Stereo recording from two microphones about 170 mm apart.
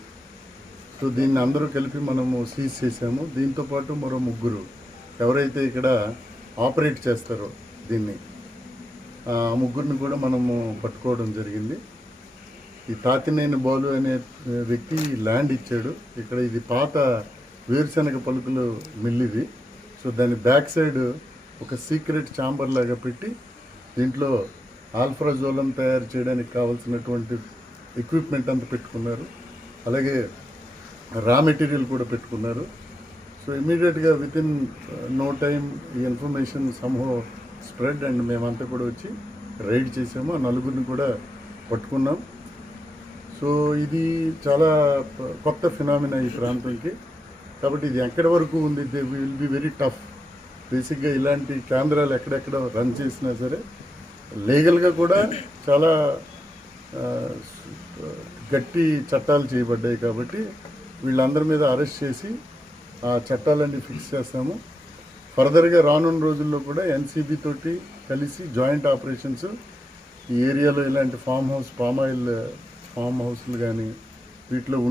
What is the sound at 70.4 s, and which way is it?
Speech, 15° right (ahead or behind).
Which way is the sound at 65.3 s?
15° right (ahead or behind).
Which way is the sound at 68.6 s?
15° right (ahead or behind).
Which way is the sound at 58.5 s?
15° right (ahead or behind).